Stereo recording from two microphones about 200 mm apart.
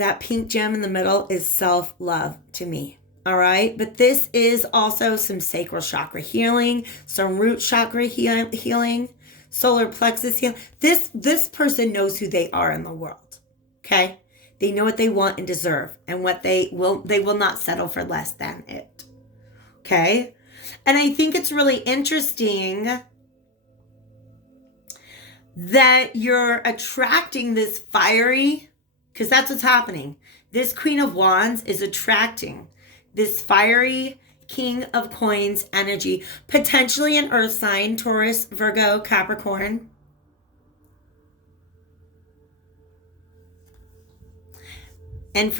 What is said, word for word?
that pink gem in the middle is self-love to me. All right. But this is also some sacral chakra healing, some root chakra heal- healing, solar plexus healing. This, this person knows who they are in the world. Okay. They know what they want and deserve, and what they will, they will not settle for less than it. Okay. And I think it's really interesting that you're attracting this fiery, because that's what's happening. This Queen of Wands is attracting this fiery King of Coins energy, potentially an earth sign, Taurus, Virgo, Capricorn. And for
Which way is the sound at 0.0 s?
50° left (ahead or behind).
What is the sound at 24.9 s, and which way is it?
A woman's voice, 55° left (ahead or behind).